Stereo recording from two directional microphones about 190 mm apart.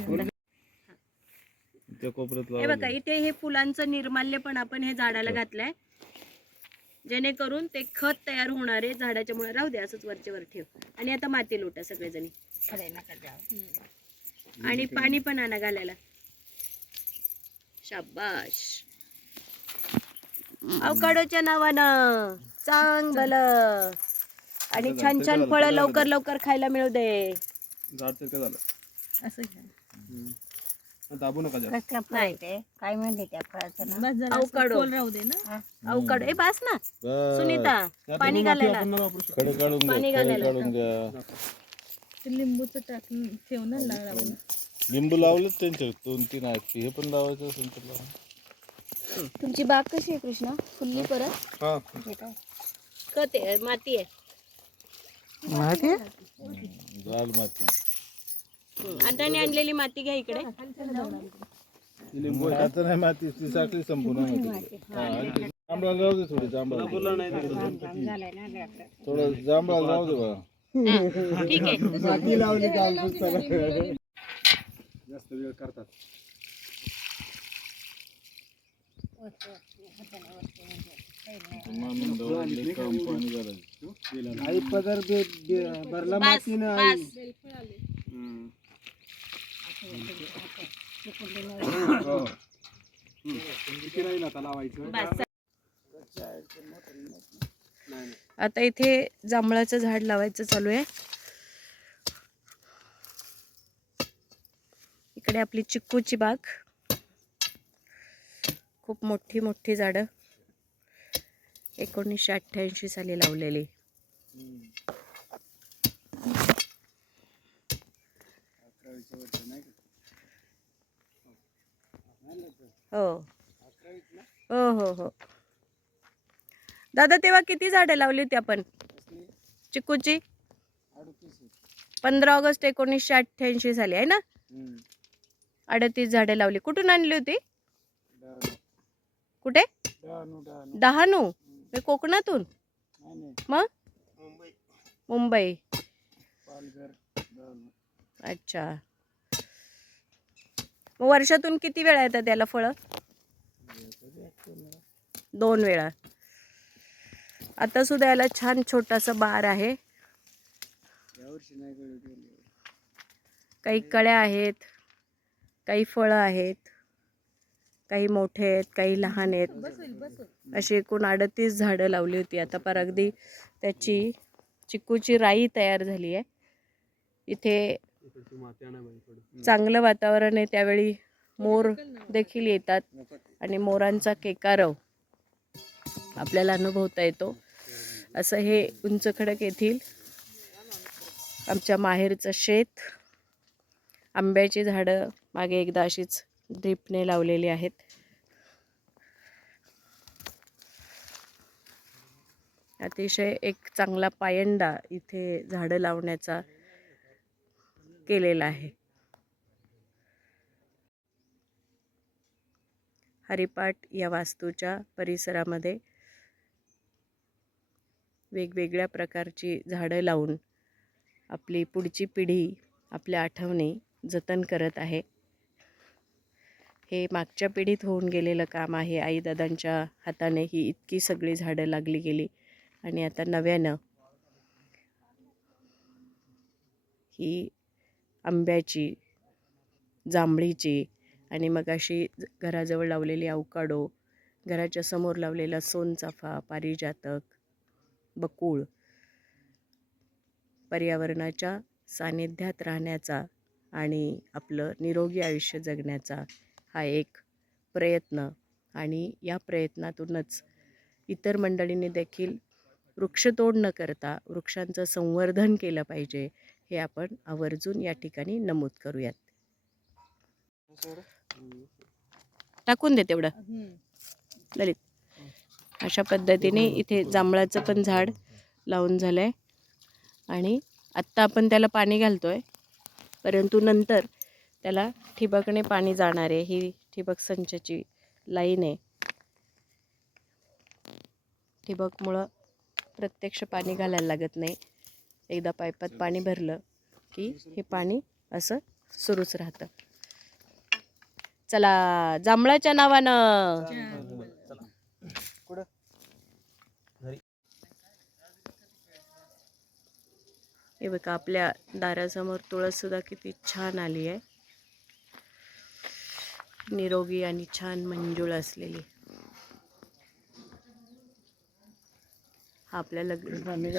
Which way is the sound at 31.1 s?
50° left (ahead or behind).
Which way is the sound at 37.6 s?
5° left (ahead or behind).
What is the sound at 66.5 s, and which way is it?
Speech, 15° left (ahead or behind).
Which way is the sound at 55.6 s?
10° left (ahead or behind).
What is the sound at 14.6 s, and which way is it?
Speech, 10° left (ahead or behind).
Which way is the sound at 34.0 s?
30° left (ahead or behind).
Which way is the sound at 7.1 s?
10° left (ahead or behind).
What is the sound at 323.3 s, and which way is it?
Speech, 20° right (ahead or behind).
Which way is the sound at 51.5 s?
5° left (ahead or behind).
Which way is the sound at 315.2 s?
35° right (ahead or behind).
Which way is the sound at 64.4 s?
10° left (ahead or behind).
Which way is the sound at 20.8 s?
5° left (ahead or behind).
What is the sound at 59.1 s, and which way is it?
Speech, centre (ahead or behind).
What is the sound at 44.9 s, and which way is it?
Speech, 50° left (ahead or behind).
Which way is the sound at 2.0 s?
40° left (ahead or behind).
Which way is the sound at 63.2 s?
30° left (ahead or behind).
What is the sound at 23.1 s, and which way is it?
Speech, 15° left (ahead or behind).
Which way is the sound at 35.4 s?
5° left (ahead or behind).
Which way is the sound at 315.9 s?
10° right (ahead or behind).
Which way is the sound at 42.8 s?
45° left (ahead or behind).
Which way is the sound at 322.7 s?
10° right (ahead or behind).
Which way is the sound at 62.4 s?
45° left (ahead or behind).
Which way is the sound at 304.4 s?
Centre (ahead or behind).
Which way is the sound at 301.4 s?
5° right (ahead or behind).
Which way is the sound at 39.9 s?
20° left (ahead or behind).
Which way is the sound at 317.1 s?
5° right (ahead or behind).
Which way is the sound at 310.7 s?
10° right (ahead or behind).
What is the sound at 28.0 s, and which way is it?
Speech, 40° left (ahead or behind).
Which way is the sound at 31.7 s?
5° left (ahead or behind).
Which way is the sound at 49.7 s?
10° left (ahead or behind).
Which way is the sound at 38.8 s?
45° left (ahead or behind).